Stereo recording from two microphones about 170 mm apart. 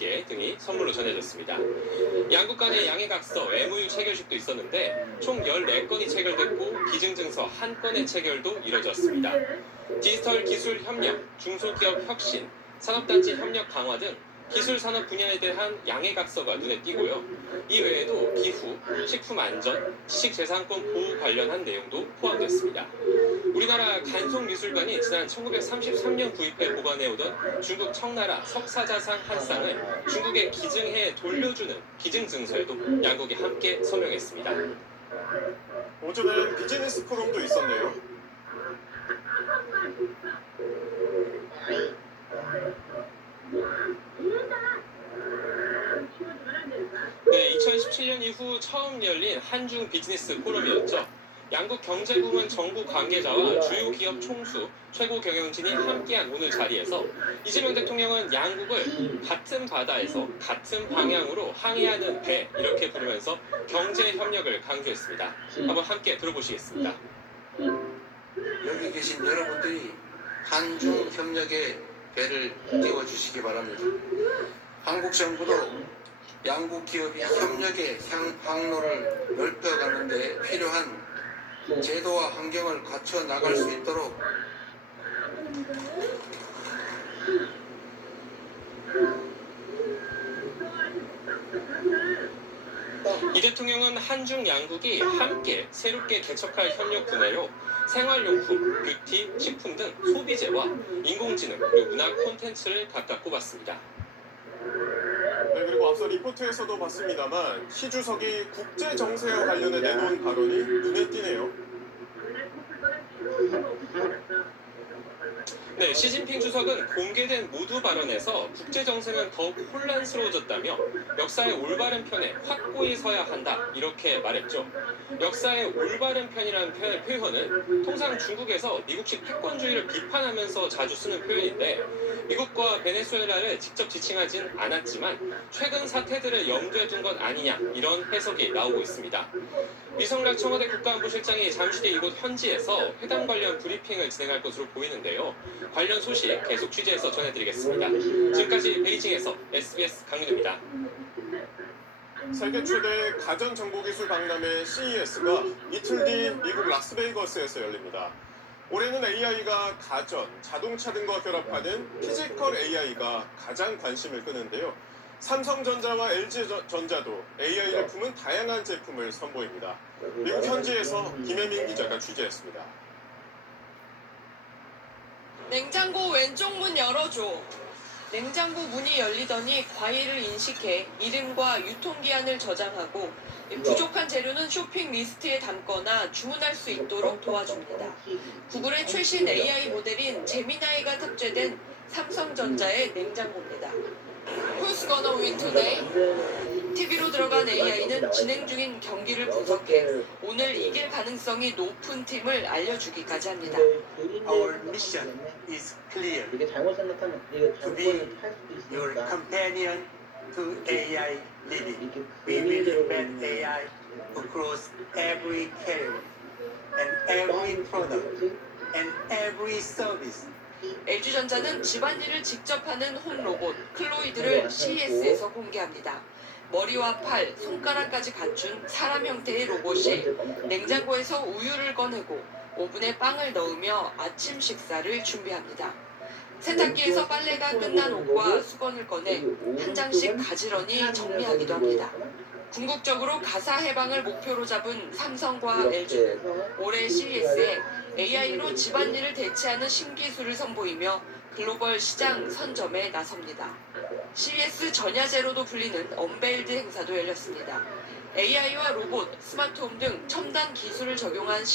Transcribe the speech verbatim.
등이 선물로 전해졌습니다. 양국 간의 양해각서, 엠오유 체결식도 있었는데 총 열네 건이 체결됐고 기증증서 한 건의 체결도 이뤄졌습니다. 디지털 기술 협력, 중소기업 혁신, 산업단지 협력 강화 등 기술 산업 분야에 대한 양해각서가 눈에 띄고요. 이 외에도 기후, 식품 안전, 지식재산권 보호 관련한 내용도 포함됐습니다. 우리나라 간송미술관이 지난 천구백삼십삼 년 구입해 보관해오던 중국 청나라 석사자상 한 쌍을 중국에 기증해 돌려주는 기증증서에도 양국이 함께 서명했습니다. 오전에는 비즈니스 포럼도 있었네요. 네, 이천십칠 년 이후 처음 열린 한중 비즈니스 포럼이었죠. 양국 경제부문 정부 관계자와 주요 기업 총수, 최고 경영진이 함께한 오늘 자리에서 이재명 대통령은 양국을 같은 바다에서 같은 방향으로 항해하는 배 이렇게 부르면서 경제 협력을 강조했습니다. 한번 함께 들어보시겠습니다. 여기 계신 여러분들이 한중 협력의 배를 띄워주시기 바랍니다. 한국 정부도 양국 기업이 협력의 항로를 넓혀가는 데 필요한 제도와 환경을 갖춰 나갈 수 있도록 이 대통령은 한중 양국이 함께 새롭게 개척할 협력 분야로 생활용품, 뷰티, 식품 등 소비재와 인공지능 그리고 문화 콘텐츠를 각각 꼽았습니다. 네, 그리고 앞서 리포트에서도 봤습니다만 시 주석이 국제 정세와 관련해 내놓은 발언이 눈에 띄네요. 네, 시진핑 주석은 공개된 모두 발언에서 국제 정세는 더욱 혼란스러워졌다며 역사의 올바른 편에 확고히 서야 한다 이렇게 말했죠. 역사의 올바른 편이라는 표현은 통상 중국에서 미국식 패권주의를 비판하면서 자주 쓰는 표현인데 미국과 베네수엘라를 직접 지칭하진 않았지만 최근 사태들을 염두에 둔 것 아니냐 이런 해석이 나오고 있습니다. 미성락 청와대 국가안보실장이 잠시 뒤 이곳 현지에서 회담 관련 브리핑을 진행할 것으로 보이는데요. 관련 소식 계속 취재해서 전해드리겠습니다. 지금까지 베이징에서 에스비에스 강민우입니다. 세계 최대 가전정보기술 박람회 씨이에스가 이틀 뒤 미국 라스베이거스에서 열립니다. 올해는 에이아이가 가전, 자동차 등과 결합하는 피지컬 에이아이가 가장 관심을 끄는데요. 삼성전자와 엘지전자도 에이아이를 품은 다양한 제품을 선보입니다. 미국 현지에서 김혜민 기자가 취재했습니다. 냉장고 왼쪽 문 열어줘. 냉장고 문이 열리더니 과일을 인식해 이름과 유통기한을 저장하고 부족한 재료는 쇼핑 리스트에 담거나 주문할 수 있도록 도와줍니다. 구글의 최신 에이아이 모델인 제미나이가 탑재된 삼성전자의 냉장고입니다. Who's gonna win today? 티비로 들어간 에이아이는 진행 중인 경기를 분석해 오늘 이길 가능성이 높은 팀을 알려주기까지 합니다. Our mission is clear. To be your companion to 에이아이 living. We will embed 에이아이 across every career and every product and every service. 엘지전자는 집안일을 직접 하는 홈 로봇 클로이드를 씨이에스에서 공개합니다. 머리와 팔, 손가락까지 갖춘 사람 형태의 로봇이 냉장고에서 우유를 꺼내고 오븐에 빵을 넣으며 아침 식사를 준비합니다. 세탁기에서 빨래가 끝난 옷과 수건을 꺼내 한 장씩 가지런히 정리하기도 합니다. 궁극적으로 가사 해방을 목표로 잡은 삼성과 엘지는 올해 씨이에스에 에이아이로 집안일을 대체하는 신기술을 선보이며 글로벌 시장 선점에 나섭니다. 씨이에스 전야제로도 불리는 언베일드 행사도 열렸습니다. 에이아이와 로봇, 스마트홈 등 첨단 기술을 적용한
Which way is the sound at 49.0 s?
15° right (ahead or behind).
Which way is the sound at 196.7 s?
15° right (ahead or behind).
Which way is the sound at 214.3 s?
15° right (ahead or behind).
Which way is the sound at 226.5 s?
15° right (ahead or behind).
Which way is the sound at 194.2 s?
15° right (ahead or behind).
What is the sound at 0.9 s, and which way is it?
Speech, 15° right (ahead or behind).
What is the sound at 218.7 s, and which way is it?
Speech, 15° right (ahead or behind).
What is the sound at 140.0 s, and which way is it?
Speech, 15° right (ahead or behind).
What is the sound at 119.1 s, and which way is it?
Speech, 15° right (ahead or behind).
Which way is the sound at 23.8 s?
15° right (ahead or behind).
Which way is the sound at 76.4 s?
15° right (ahead or behind).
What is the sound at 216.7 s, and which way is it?
Speech, 15° right (ahead or behind).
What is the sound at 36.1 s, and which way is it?
Speech, 15° right (ahead or behind).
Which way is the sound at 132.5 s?
15° right (ahead or behind).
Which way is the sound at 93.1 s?
15° right (ahead or behind).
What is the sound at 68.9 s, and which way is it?
A man's voice, 15° right (ahead or behind).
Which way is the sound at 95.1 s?
15° right (ahead or behind).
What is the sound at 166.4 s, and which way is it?
Speech, 15° right (ahead or behind).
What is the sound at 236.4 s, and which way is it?
Speech, 15° right (ahead or behind).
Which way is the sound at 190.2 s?
15° right (ahead or behind).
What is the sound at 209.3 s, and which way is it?
A woman's voice, 15° right (ahead or behind).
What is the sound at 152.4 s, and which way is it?
A man's voice, 15° right (ahead or behind).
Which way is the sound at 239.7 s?
15° right (ahead or behind).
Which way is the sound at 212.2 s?
15° right (ahead or behind).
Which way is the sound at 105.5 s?
15° right (ahead or behind).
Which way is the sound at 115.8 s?
15° right (ahead or behind).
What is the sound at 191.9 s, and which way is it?
A woman's voice, 15° right (ahead or behind).